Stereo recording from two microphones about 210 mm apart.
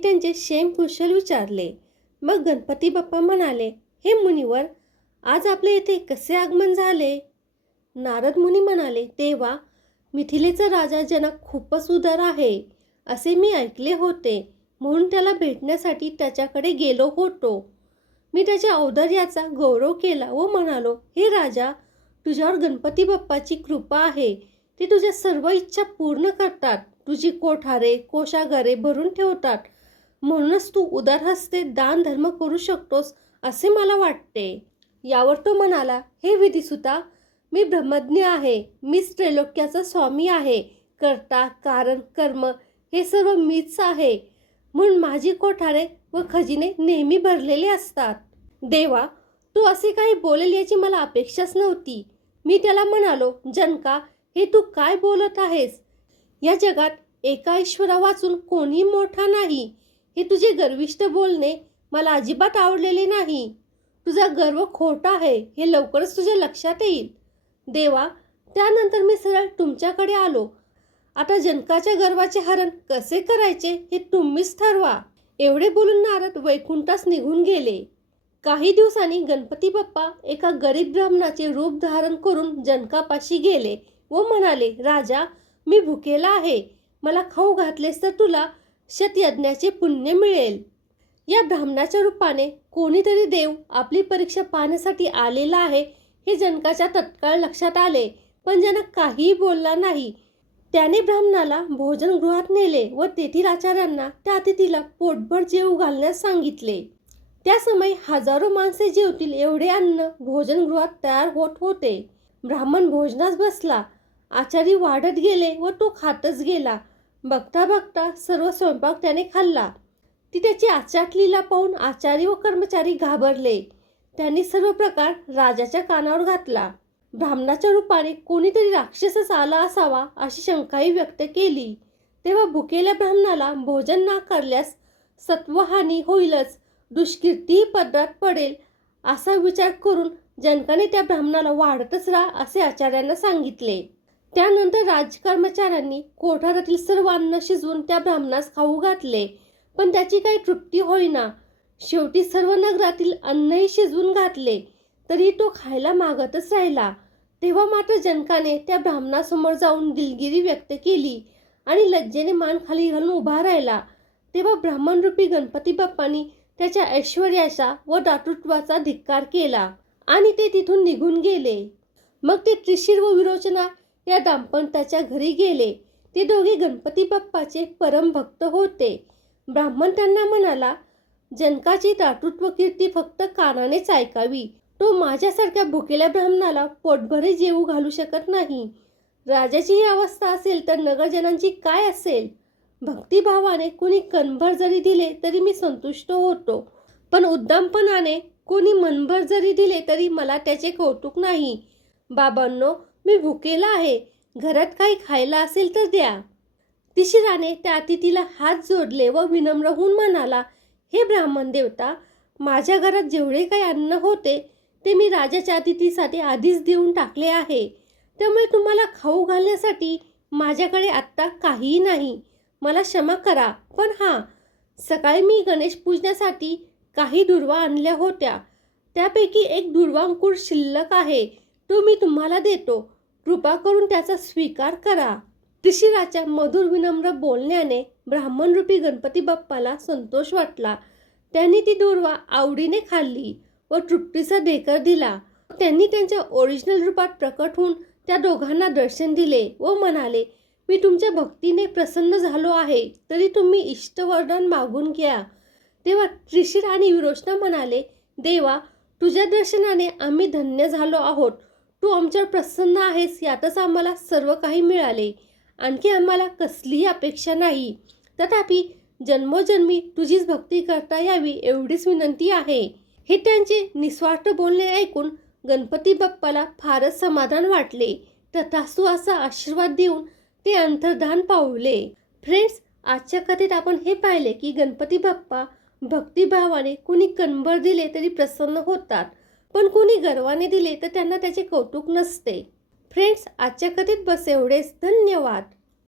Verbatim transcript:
त्यांचे क्षेमकुशल विचारले. मग गणपती बाप्पा म्हणाले, हे मुनिवर, आज आपल्या येथे कसे आगमन झाले? नारद मुनी म्हणाले, देवा, मिथिलेचा राजा जनक खूपच उदार आहे असे मी ऐकले होते, म्हणून त्याला भेटण्यासाठी त्याच्याकडे गेलो होतो. मी त्याच्या औदार्याचा गौरव केला व म्हणालो, हे राजा, तुझ्यावर गणपती बाप्पाची कृपा आहे. ते तुझ्या सर्व इच्छा पूर्ण करतात, तुझी कोठारे कोशागारे भरून ठेवतात, म्हणूनच तू उदार हस्ते दान धर्म करू शकतोस असे मला वाटते. यावर तो म्हणाला, हे विधिसुता, मी ब्रह्मज्ञ आहे. मीच त्रैलोक्याचा स्वामी आहे. कर्ता कारण कर्म हे सर्व मीच आहे, म्हणून माझी कोठारे व खजिने नेहमी भरलेले असतात. देवा, तू असे काही बोलेल याची मला अपेक्षाच नव्हती. मी त्याला म्हणालो, जनका, हे तू काय बोलत आहेस? या जगात एका ईश्वरा वाचून कोणी मोठा नाही. हे तुझे गर्विष्ठ बोलणे मला अजिबात आवडलेले नाही. तुझा गर्व खोटा आहे हे लवकरच तुझ्या लक्षात येईल. देवा, त्यानंतर मी सरळ तुमच्याकडे आलो. आता जनकाच्या गर्वाचे हरण कसे करायचे हे तुम्हीच ठरवा. एवढे बोलून नारद वैकुंठास निघून गेले. काही दिवसांनी गणपती बाप्पा एका गरीब ब्राह्मणाचे रूप धारण करून जनकापाशी गेले व म्हणाले, राजा, मी भुकेला आहे. मला खाऊ घातलेस तर तुला शतयज्ञाचे पुण्य मिळेल. या ब्राह्मणाच्या रूपाने कोणीतरी देव आपली परीक्षा पाहण्यासाठी आलेला आहे हे जनकाच्या तत्काळ लक्षात आले, पण जनक काहीही बोलला नाही. त्याने ब्राह्मणाला भोजनगृहात नेले व तेथील आचार्यांना त्या अतिथीला पोटभर जेवू घालण्यास सांगितले. त्या समयी हजारो माणसे जेवतील एवढे अन्न भोजनगृहात तयार होत होते. ब्राह्मण भोजनास बसला. आचारी वाढत गेले व तो खातच गेला. बघता बघता सर्व स्वयंपाक त्याने खाल्ला. ती त्याची आचाट लीला पाहून आचारी व कर्मचारी घाबरले. त्यांनी सर्व प्रकार राजाच्या कानावर घातला. ब्राह्मणाच्या रूपाने कोणीतरी राक्षसच आला असावा अशी शंकाही व्यक्त केली. तेव्हा भुकेल्या ब्राह्मणाला भोजन नाकारल्यास सत्वहानी होईलच, दुष्कीर्तीही पदरात पडेल असा विचार करून जनकाने त्या ब्राह्मणाला वाढतच राहा असे आचार्यांना सांगितले. त्यानंतर राजकर्मचाऱ्यांनी कोठारातील सर्व अन्न शिजवून त्या ब्राह्मणास खाऊ घातले, पण त्याची काही तृप्ती होईना. शेवटी सर्व नगरातील अन्नही शिजवून घातले तरी तो खायला मागतच राहिला. तेव्हा मात्र जनकाने त्या ब्राह्मणासमोर जाऊन दिलगिरी व्यक्त केली आणि लज्जेने मान खाली घालून उभा राहिला. तेव्हा ब्राह्मणरूपी गणपती बाप्पांनी त्याच्या ऐश्वर्याचा व दातृत्वाचा धिक्कार केला आणि ते तिथून निघून गेले. मग ते त्रिशीर व विरोचना या दाम्पत्याच्या घरी गेले. ते दोघे गणपती बाप्पाचे परम भक्त होते. ब्राह्मण त्यांना म्हणाला, जनकाची दातृत्व कीर्ती फक्त कानानेच ऐकावी. तो माझ्यासारख्या भुकेल्या ब्राह्मणाला पोटभरे जेवू घालू शकत नाही. राजाची ही अवस्था असेल तर नगरजनांची काय असेल? भक्तिभावाने कोणी कणभर जरी दिले तरी मी संतुष्ट होतो, पण उद्दामपणाने कोणी मनभर जरी दिले तरी मला त्याचे कौतुक नाही. बाबांनो, मी भुकेला आहे. घरात काही खायला असेल तर द्या. तिशिराने त्या अतिथीला हात जोडले व विनम्र होऊन म्हणाला, हे ब्राह्मण देवता, माझ्या घरात जेवढे काही अन्न होते ते मी राजाच्या अतिथीसाठी आधीच देऊन टाकले आहे. त्यामुळे तुम्हाला खाऊ घालण्यासाठी माझ्याकडे आत्ता काहीही नाही. मला क्षमा करा. पण हां, सकाळी मी गणेश पूजनासाठी काही दुर्वा आणल्या होत्या. त्यापैकी एक दुर्वांकुर शिल्लक आहे. तो मी तुम्हाला देतो. कृपा करून त्याचा स्वीकार करा. त्रिशिराच्या मधुर विनम्र बोलण्याने ब्राह्मणरूपी गणपती बाप्पाला संतोष वाटला. त्यांनी ती दुर्वा आवडीने खाल्ली व तृप्तीचा ढेकर दिला. त्यांनी त्यांच्या ओरिजिनल रूपात प्रकट होऊन त्या दोघांना दर्शन दिले व म्हणाले, मी तुमच्या भक्तीने प्रसन्न झालो आहे, तरी तुम्ही इष्टवरदान मागून घ्या. तेव्हा त्रिशीर आणि विरोचना म्हणाले, देवा, तुझ्या दर्शनाने आम्ही धन्य झालो आहोत. तू आमच्यावर प्रसन्न आहेस यातच आम्हाला सर्व काही मिळाले. आणखी आम्हाला कसलीही अपेक्षा नाही. तथापि जन्मोजन्मी तुझीच भक्ती करता यावी एवढीच विनंती आहे. हे त्यांचे निस्वार्थ बोलणे ऐकून गणपती बाप्पाला फारच समाधान वाटले. तथास्तु असा आशीर्वाद देऊन ते अंतर्धान पावले. फ्रेंड्स, आजच्या कथेत आपण हे पाहिले की गणपती बाप्पा भक्तिभावाने कुणी कणभर दिले तरी प्रसन्न होतात, पण कुणी गर्वाने दिले तर त्यांना त्याचे कौतुक नसते. फ्रेंड्स, आजच्या कथेत बस एवढेच. धन्यवाद.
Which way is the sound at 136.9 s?
30° right (ahead or behind).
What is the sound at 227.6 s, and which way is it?
Speech, 30° right (ahead or behind).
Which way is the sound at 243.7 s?
30° right (ahead or behind).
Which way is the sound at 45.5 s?
30° right (ahead or behind).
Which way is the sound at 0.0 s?
35° right (ahead or behind).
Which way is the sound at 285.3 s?
30° right (ahead or behind).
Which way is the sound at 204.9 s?
30° right (ahead or behind).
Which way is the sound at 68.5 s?
30° right (ahead or behind).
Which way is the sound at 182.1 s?
30° right (ahead or behind).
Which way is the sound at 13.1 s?
30° right (ahead or behind).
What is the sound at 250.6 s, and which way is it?
A woman's voice, 30° right (ahead or behind).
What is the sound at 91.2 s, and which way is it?
A woman's voice, 30° right (ahead or behind).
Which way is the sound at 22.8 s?
30° right (ahead or behind).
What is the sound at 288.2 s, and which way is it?
A woman's voice, 35° right (ahead or behind).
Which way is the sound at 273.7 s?
30° right (ahead or behind).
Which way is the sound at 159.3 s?
30° right (ahead or behind).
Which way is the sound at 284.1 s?
60° right (ahead or behind).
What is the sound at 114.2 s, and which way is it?
A woman's voice, 30° right (ahead or behind).